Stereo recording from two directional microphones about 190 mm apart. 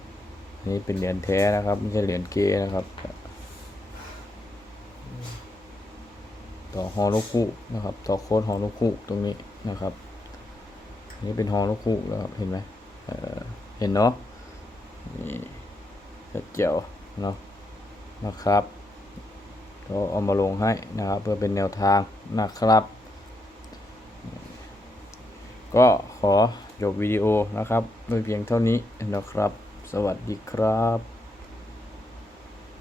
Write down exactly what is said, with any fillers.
นี่เป็นเหรียญแท้นะครับไม่ใช่เหรียญเก๊นะครับต่อฮอโลคุนะครับต่อโค้ดฮอโลคุตรงนี้นะครับนี่เป็นฮอโลคุนะครับเห็นไหมเอ่อเห็นเนาะนี่เจ๋วเนาะนะครับก็เอามาลงให้นะครับเพื่อเป็นแนวทางนะครับก็ขอจบวิดีโอนะครับโดยเพียงเท่านี้นะครับสวัสดีครับ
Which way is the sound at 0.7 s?
15° left (ahead or behind).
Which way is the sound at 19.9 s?
15° left (ahead or behind).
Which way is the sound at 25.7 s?
15° left (ahead or behind).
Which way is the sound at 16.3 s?
10° left (ahead or behind).